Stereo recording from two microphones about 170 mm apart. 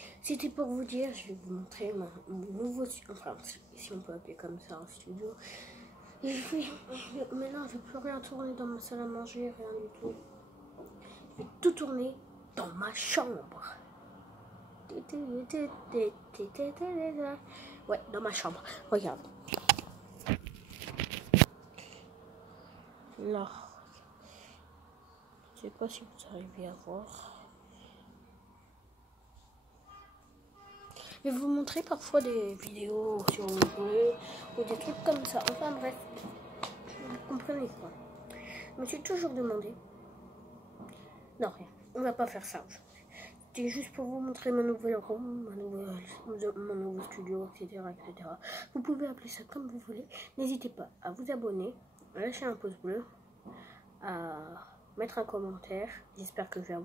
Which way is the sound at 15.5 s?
10° right (ahead or behind).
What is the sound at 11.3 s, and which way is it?
Child singing, 15° right (ahead or behind).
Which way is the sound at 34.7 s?
5° right (ahead or behind).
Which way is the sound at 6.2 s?
10° right (ahead or behind).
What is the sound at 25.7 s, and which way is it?
Speech, 45° right (ahead or behind).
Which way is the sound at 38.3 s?
5° right (ahead or behind).